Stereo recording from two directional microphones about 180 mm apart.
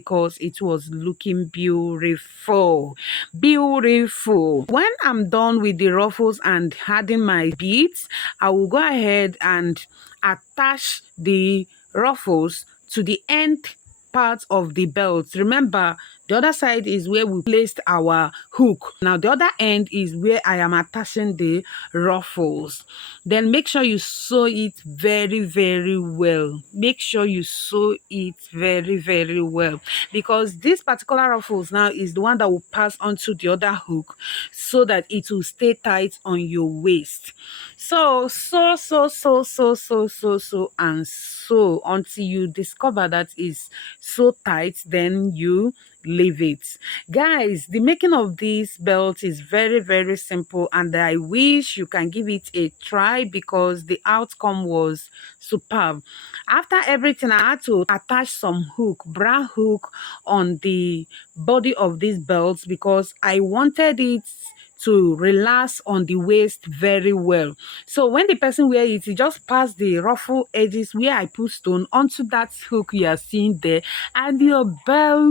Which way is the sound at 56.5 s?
25° left (ahead or behind).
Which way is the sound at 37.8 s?
15° left (ahead or behind).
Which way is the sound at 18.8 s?
30° left (ahead or behind).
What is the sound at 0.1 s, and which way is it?
Speech, 25° left (ahead or behind).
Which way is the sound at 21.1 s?
20° left (ahead or behind).